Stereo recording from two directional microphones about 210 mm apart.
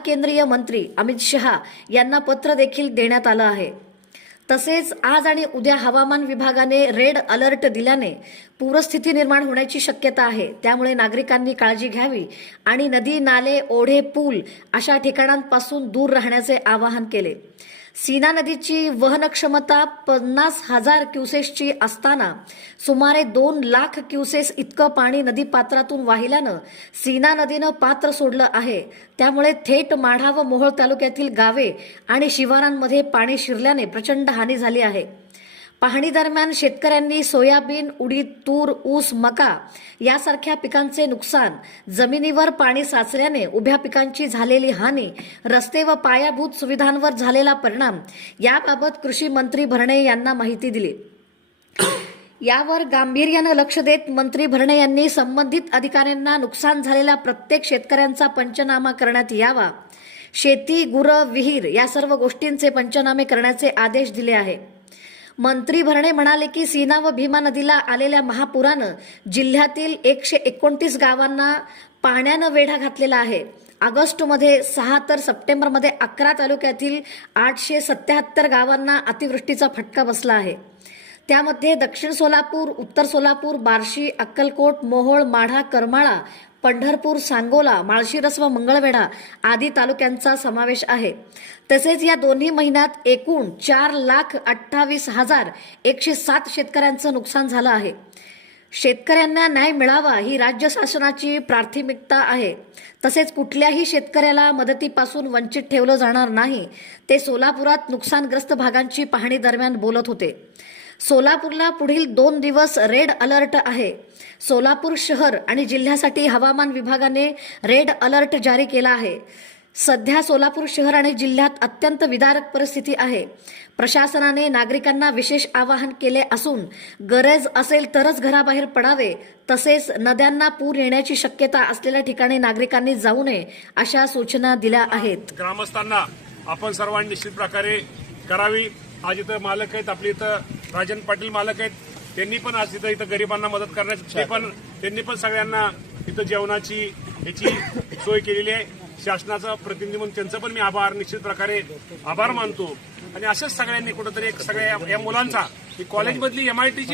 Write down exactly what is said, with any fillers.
केंद्रीय मंत्री अमित शहा यांना पत्र देखील देण्यात आलं आहे। तसेच आज आणि उद्या हवामान विभागाने रेड अलर्ट दिल्याने पूरस्थिती निर्माण होण्याची शक्यता आहे। त्यामुळे नागरिकांनी काळजी घ्यावी आणि नदी, नाले, ओढे, पूल अशा ठिकाणांपासून दूर राहण्याचे आवाहन केले। सीना नदीची वहन क्षमता पन्नास हजार क्युसेसची असताना सुमारे दोन लाख क्युसेस इतकं पाणी नदी पात्रातून वाहिल्यानं सीना नदीनं पात्र सोडलं आहे। त्यामुळे थेट माढा व मोहोळ तालुक्यातील गावे आणि शिवारांमध्ये पाणी शिरल्याने प्रचंड हानी झाली आहे। पाहणी दरम्यान शेतकऱ्यांनी सोयाबीन, उडीद, तूर, ऊस, मका यासारख्या पिकांचे नुकसान, जमिनीवर पाणी साचल्याने उभ्या पिकांची झालेली हानी, रस्ते व पायाभूत सुविधांवर झालेला परिणाम याबाबत कृषी मंत्री भरणे यांना माहिती दिली। यावर गांभीर्याने लक्ष देत मंत्री भरणे यांनी संबंधित अधिकाऱ्यांना नुकसान झालेल्या प्रत्येक शेतकऱ्यांचा पंचनामा करण्यात यावा, शेती, गुरं, विहीर या सर्व गोष्टींचे पंचनामे करण्याचे आदेश दिले आहे। मंत्री भरणे म्हणाले की सीना व भीमा नदीला आलेल्या महापुरानं जिल्ह्यातील एकशे एकोणतीस गावांना पाण्यानं वेढा घातलेला आहे। ऑगस्टमध्ये सहा तर सप्टेंबरमध्ये अकरा तालुक्यातील आठशे सत्याहत्तर गावांना अतिवृष्टीचा फटका बसला आहे। त्यामध्ये दक्षिण सोलापूर, उत्तर सोलापूर, बार्शी, अक्कलकोट, मोहोळ, माढा, करमाळा, पंढरपूर, सांगोला, माळशिरस व मंगळवेढा आदी तालुक्यांचा समावेश आहे। तसेच या दोन्ही महिन्यात एकूण चार लाख अठ्ठावीस हजार एकशे सात शेतकऱ्यांचं नुकसान झालं आहे। शेतकऱ्यांना न्याय मिळावा ही राज्य शासनाची प्राथमिकता आहे। तसेच कुठल्याही शेतकऱ्याला मदतीपासून वंचित ठेवलं जाणार नाही। ते सोलापुरात नुकसानग्रस्त भागांची पाहणी दरम्यान बोलत होते। सोलापूरला पुढील दोन दिवस रेड अलर्ट आहे। सोलापूर शहर आणि जिल्ह्यासाठी हवामान विभागाने रेड अलर्ट जारी केला आहे। सध्या सोलापूर शहर आणि जिल्ह्यात अत्यंत विदारक परिस्थिती आहे। प्रशासनाने नागरिकांना विशेष आवाहन केले असून गरज असेल तरच घराबाहेर पडावे, तसेच नद्यांना पूर येण्याची शक्यता असलेल्या ठिकाणी नागरिकांनी जाऊ नये अशा सूचना दिल्या आहेत। ग्रामस्थांना आपण सर्वांनी निश्चित प्रकारे करावी। आज इथं मालक आहेत, आपले इथं राजन पाटील मालक आहेत, त्यांनी पण आज इथं इथं गरिबांना मदत करण्याची ते पण त्यांनी पण सगळ्यांना इथं जेवणाची याची सोय केलेली आहे। शासनाचा प्रतिनिधी म्हणून त्यांचं पण मी आभार निश्चित प्रकारे आभार मानतो। आणि असेच सगळ्यांनी कुठेतरी एक सगळ्या या मुलांचा कॉलेजमधली एमआयटीची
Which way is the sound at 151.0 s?
15° left (ahead or behind).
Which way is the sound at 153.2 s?
15° left (ahead or behind).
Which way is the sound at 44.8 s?
55° left (ahead or behind).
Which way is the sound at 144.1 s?
20° left (ahead or behind).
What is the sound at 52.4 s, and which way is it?
A woman's voice, 45° left (ahead or behind).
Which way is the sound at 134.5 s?
60° left (ahead or behind).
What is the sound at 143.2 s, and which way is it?
Speech, centre (ahead or behind).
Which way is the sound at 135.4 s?
20° left (ahead or behind).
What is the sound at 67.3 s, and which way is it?
A woman's voice, 55° left (ahead or behind).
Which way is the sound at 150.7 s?
5° right (ahead or behind).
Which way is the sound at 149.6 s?
20° left (ahead or behind).